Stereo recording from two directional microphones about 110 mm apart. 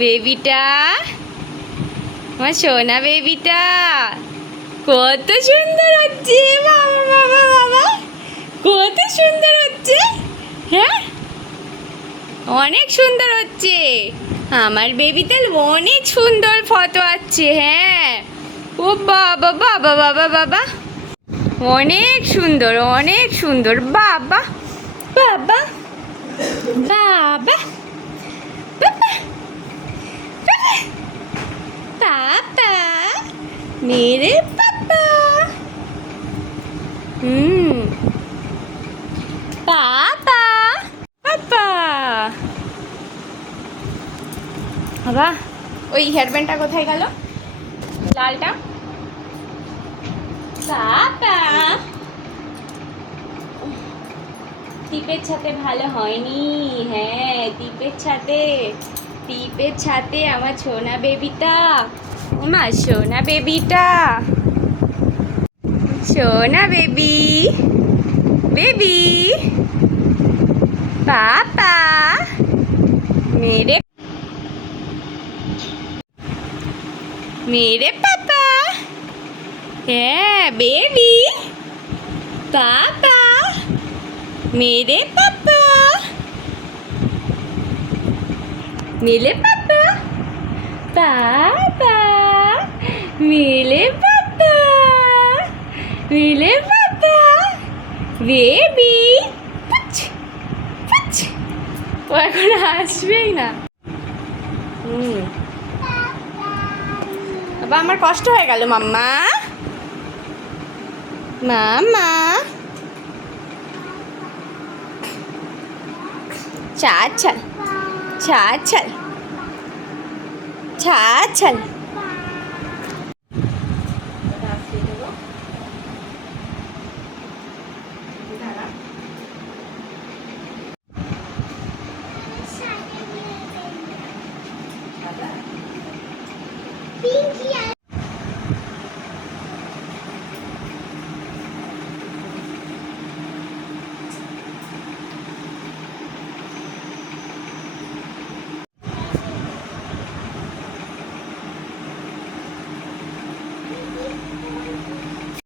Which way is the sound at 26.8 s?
90° right.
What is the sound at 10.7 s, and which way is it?
A woman's voice, 55° right (ahead or behind).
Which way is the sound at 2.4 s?
35° right (ahead or behind).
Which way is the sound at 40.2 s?
5° right (ahead or behind).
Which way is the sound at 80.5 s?
65° right (ahead or behind).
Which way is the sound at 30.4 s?
85° right.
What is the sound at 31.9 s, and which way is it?
Speech, 90° right.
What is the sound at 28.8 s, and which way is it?
Hiccup, 90° right.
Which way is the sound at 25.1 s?
90° right.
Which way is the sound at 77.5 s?
35° right (ahead or behind).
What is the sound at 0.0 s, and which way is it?
Speech, 35° right (ahead or behind).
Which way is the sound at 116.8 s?
85° right.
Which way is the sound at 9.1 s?
90° right.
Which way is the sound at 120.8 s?
60° right (ahead or behind).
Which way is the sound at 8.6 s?
75° right (ahead or behind).